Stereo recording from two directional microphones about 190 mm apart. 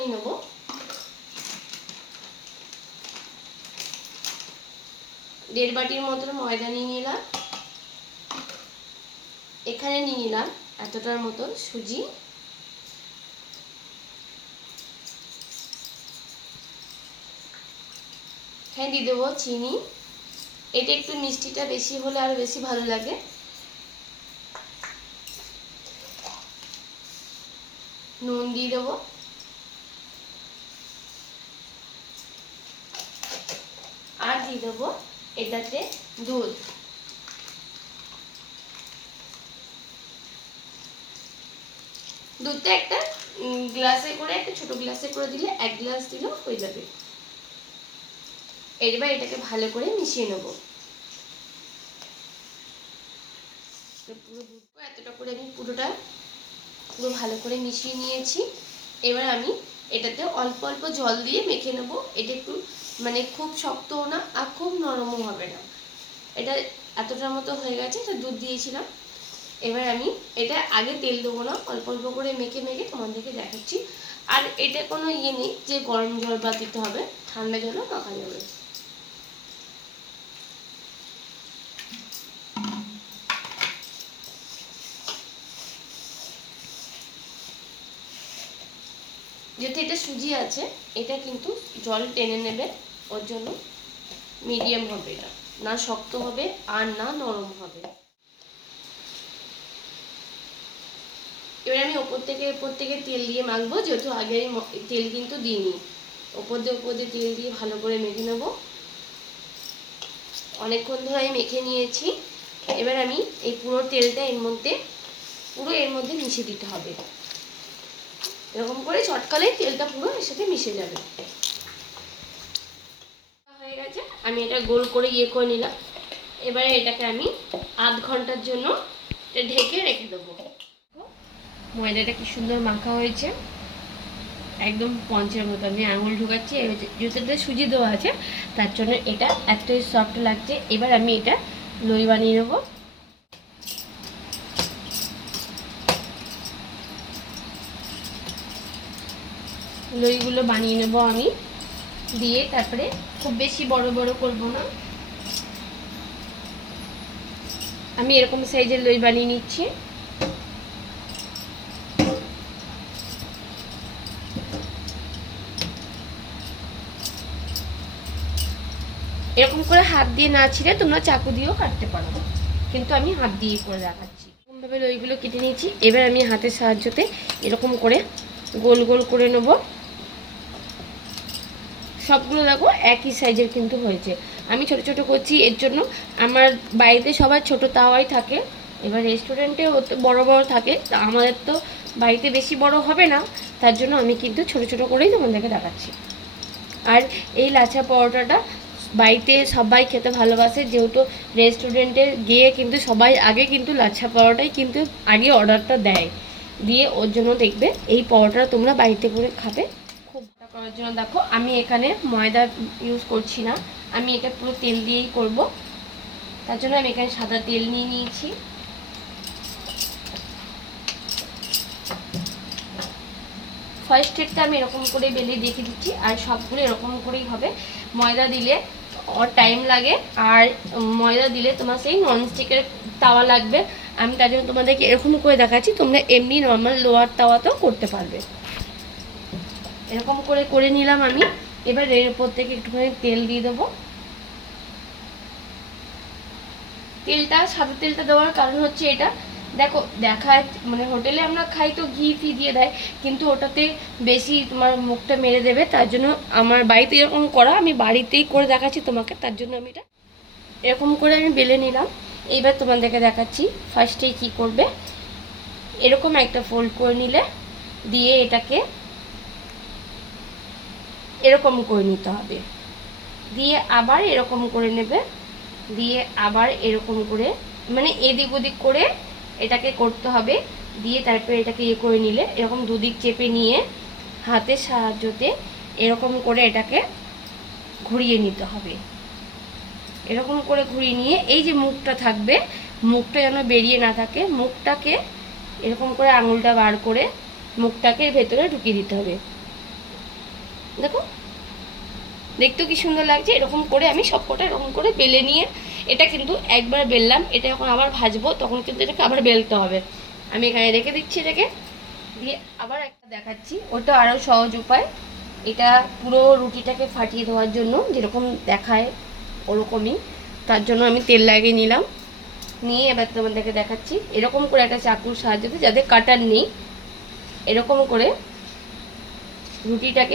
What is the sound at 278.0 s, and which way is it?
A woman's voice, 75° right (ahead or behind).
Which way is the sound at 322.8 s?
70° right (ahead or behind).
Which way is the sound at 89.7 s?
20° right (ahead or behind).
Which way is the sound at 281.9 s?
65° right (ahead or behind).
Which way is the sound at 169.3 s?
65° right (ahead or behind).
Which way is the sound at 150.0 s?
45° right (ahead or behind).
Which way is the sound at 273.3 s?
75° right (ahead or behind).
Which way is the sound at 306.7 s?
50° right (ahead or behind).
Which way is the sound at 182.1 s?
65° right (ahead or behind).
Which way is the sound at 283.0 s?
70° right (ahead or behind).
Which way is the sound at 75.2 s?
25° right (ahead or behind).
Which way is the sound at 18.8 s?
25° right (ahead or behind).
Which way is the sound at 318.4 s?
65° right (ahead or behind).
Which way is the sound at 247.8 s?
55° right (ahead or behind).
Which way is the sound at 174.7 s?
70° right (ahead or behind).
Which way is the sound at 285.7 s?
70° right (ahead or behind).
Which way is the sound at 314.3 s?
55° right (ahead or behind).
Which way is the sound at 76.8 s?
5° right (ahead or behind).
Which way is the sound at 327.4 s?
65° right (ahead or behind).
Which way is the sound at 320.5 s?
65° right (ahead or behind).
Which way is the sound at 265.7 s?
70° right (ahead or behind).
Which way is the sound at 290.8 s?
75° right (ahead or behind).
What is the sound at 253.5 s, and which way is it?
A woman's voice, 70° right (ahead or behind).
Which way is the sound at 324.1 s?
70° right (ahead or behind).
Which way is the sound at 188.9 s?
60° right (ahead or behind).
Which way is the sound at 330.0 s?
70° right (ahead or behind).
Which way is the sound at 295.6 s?
65° right (ahead or behind).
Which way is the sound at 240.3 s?
60° right (ahead or behind).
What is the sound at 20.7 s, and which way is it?
Speech, 20° right (ahead or behind).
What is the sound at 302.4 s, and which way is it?
A woman's voice, 60° right (ahead or behind).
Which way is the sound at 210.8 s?
60° right (ahead or behind).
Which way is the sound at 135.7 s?
55° right (ahead or behind).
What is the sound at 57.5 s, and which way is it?
A woman's voice, 20° right (ahead or behind).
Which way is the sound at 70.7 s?
30° right (ahead or behind).